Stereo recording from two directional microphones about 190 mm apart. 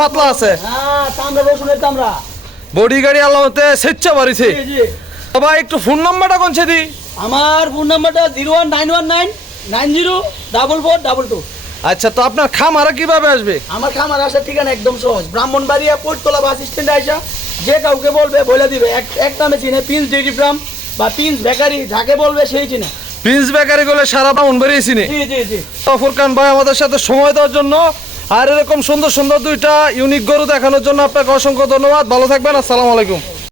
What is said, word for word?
পাতলা আছে হ্যাঁ তামরা রসুনের তামরা বডি গাড়ি আল্লাহতে সেচ্চা বাড়িছে জি জি সবাই একটু ফোন নাম্বারটা কোনছে দি আমার ফোন নাম্বারটা zero one nine one nine nine zero double four double two আচ্ছা তো আপনার খামারা কিভাবে আসবে আমার খামার আসার ঠিকানা একদম সহজ ব্রাহ্মণবাড়িয়া পোর্টতলা বাস স্ট্যান্ডে আইসা যে কাউকে বলবে বলে দিবে এক এক নামে চিনে প্রিন্স ডেইরি ফার্ম বা প্রিন্স বেকারি যাকে বলবে সেই চিনে প্রিন্স বেকারি বলে সারা ব্রাহ্মণবাড়ি চিনে জি জি জি তো ফুরকান ভাই আমাদের সাথে সময় দেওয়ার জন্য আর এরকম সুন্দর সুন্দর দুইটা ইউনিক গরু দেখানোর জন্য আপনাকে অসংখ্য ধন্যবাদ ভালো থাকবেন আসসালামু আলাইকুম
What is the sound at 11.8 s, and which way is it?
A man's voice, centre (ahead or behind).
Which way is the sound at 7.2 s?
30° left (ahead or behind).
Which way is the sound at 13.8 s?
25° left (ahead or behind).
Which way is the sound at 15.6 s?
20° left (ahead or behind).